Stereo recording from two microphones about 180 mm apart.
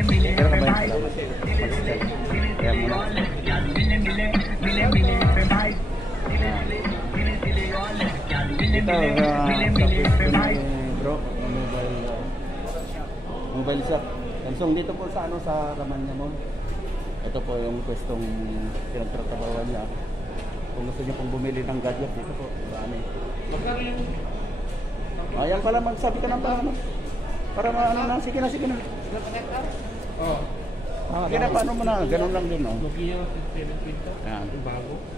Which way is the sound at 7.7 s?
Centre (ahead or behind).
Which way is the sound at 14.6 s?
25° right (ahead or behind).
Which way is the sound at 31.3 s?
5° right (ahead or behind).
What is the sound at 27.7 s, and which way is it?
Speech, 15° right (ahead or behind).